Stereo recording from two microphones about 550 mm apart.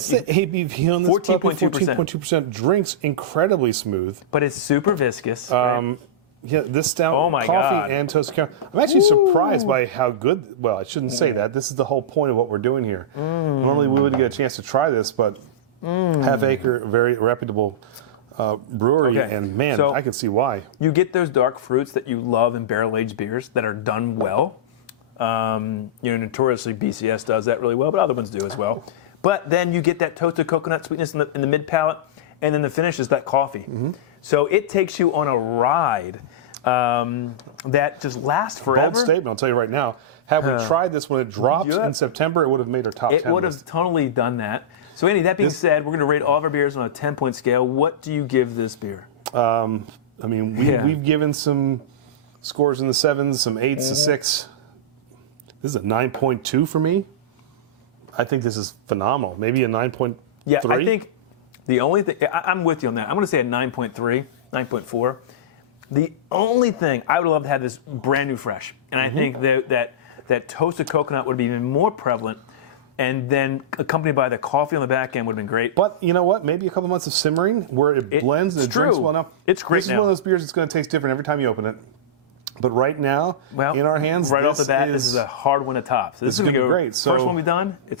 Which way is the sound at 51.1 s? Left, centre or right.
Right.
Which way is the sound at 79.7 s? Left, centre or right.
Right.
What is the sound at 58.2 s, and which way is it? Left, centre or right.
Speech, right.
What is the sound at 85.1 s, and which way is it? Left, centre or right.
A man's voice, left.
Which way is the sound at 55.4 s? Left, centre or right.
Right.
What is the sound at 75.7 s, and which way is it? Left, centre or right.
Speech, right.